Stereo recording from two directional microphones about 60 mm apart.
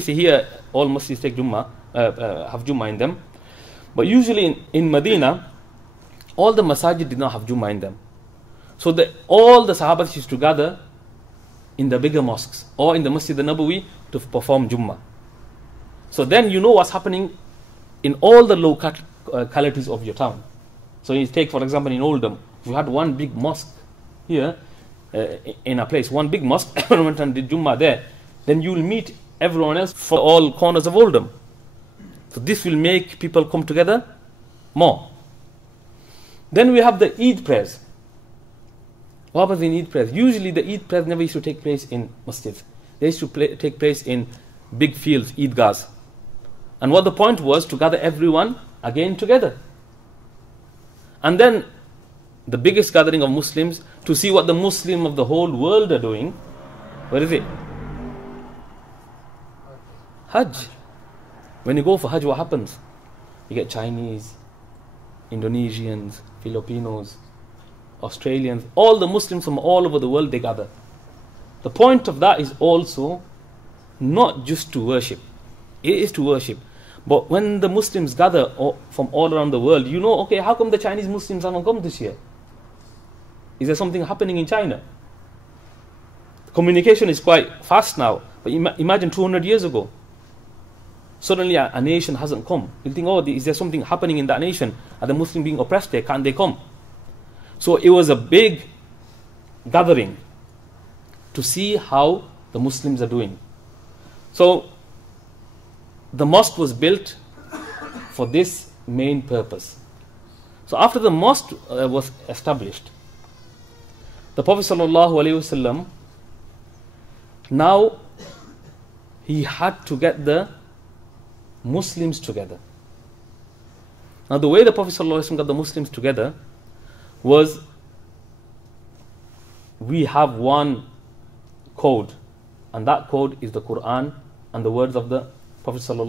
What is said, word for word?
See here, all masjids take Jummah, uh, uh, have Jummah in them. But usually in, in Medina, all the masajid did not have Jummah in them. So the, all the Sahabas used to gather in the bigger mosques or in the Masjid al-Nabawi to perform Jummah. So then you know what's happening in all the localities of your town. So you take, for example, in Oldham, if you had one big mosque here uh, in a place, one big mosque, everyone went and did Jummah there, then you will meet everyone else from all corners of Oldham. So this will make people come together more. Then we have the Eid prayers. What happens in Eid prayers? Usually the Eid prayers never used to take place in masjids. They used to play, take place in big fields, Eidgahs. And what the point was, to gather everyone again together. And then the biggest gathering of Muslims, to see what the Muslim of the whole world are doing. Where is it? Hajj. When you go for Hajj, what happens? You get Chinese, Indonesians, Filipinos, Australians, all the Muslims from all over the world, they gather. The point of that is also not just to worship. It is to worship. But when the Muslims gather from all around the world, you know, okay, how come the Chinese Muslims haven't come this year? Is there something happening in China? Communication is quite fast now, but ima imagine two hundred years ago. Suddenly a, a nation hasn't come. You think, oh, is there something happening in that nation? Are the Muslims being oppressed there? Can't they come? So it was a big gathering to see how the Muslims are doing. So the mosque was built for this main purpose. So after the mosque uh, was established, the Prophet ﷺ, now he had to get the Muslims together. Now the way the Prophet ﷺ got the Muslims together was, we have one code, and that code is the Quran and the words of the Prophet ﷺ.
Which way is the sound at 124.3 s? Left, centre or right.
Right.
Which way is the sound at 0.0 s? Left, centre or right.
Right.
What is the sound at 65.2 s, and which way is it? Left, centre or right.
Speech, centre.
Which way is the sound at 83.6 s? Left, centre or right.
Centre.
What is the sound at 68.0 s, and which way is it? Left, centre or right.
A man's voice, centre.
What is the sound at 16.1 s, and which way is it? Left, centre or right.
Speech, right.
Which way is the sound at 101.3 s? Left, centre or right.
Centre.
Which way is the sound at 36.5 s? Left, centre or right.
Centre.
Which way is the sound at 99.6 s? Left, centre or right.
Centre.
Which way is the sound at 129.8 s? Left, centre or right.
Centre.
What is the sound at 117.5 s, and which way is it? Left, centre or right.
Speech, centre.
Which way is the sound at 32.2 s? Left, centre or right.
Right.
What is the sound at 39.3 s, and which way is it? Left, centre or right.
Speech, centre.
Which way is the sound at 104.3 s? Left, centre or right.
Centre.